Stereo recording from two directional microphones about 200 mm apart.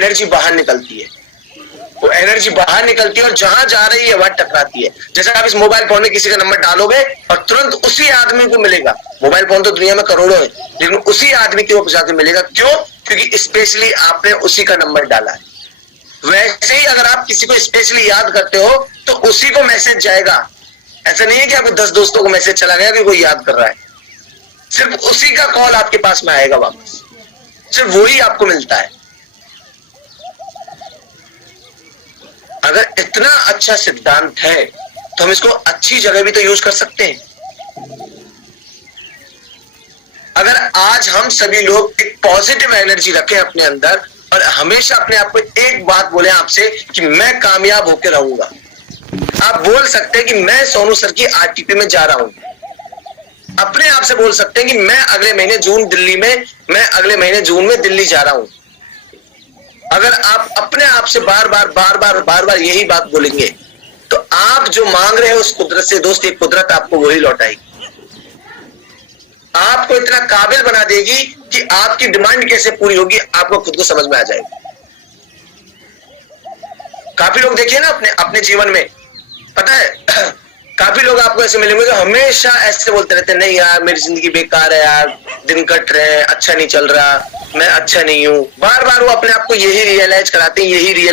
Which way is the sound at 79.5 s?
50° left (ahead or behind).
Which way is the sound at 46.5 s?
Centre (ahead or behind).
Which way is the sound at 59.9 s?
50° left (ahead or behind).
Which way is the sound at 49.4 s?
45° left (ahead or behind).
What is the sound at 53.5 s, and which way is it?
Speech, 45° left (ahead or behind).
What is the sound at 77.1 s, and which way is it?
A man's voice, 50° left (ahead or behind).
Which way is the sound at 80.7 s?
50° left (ahead or behind).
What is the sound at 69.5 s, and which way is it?
A man's voice, 50° left (ahead or behind).